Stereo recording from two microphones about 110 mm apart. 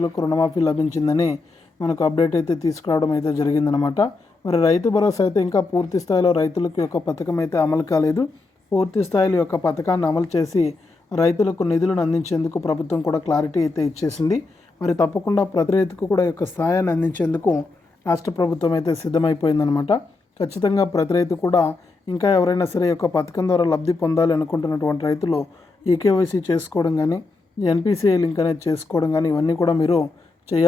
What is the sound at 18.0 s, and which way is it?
Speech, 25° left (ahead or behind).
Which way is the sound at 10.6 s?
65° left (ahead or behind).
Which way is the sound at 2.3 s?
35° left (ahead or behind).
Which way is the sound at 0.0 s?
35° left (ahead or behind).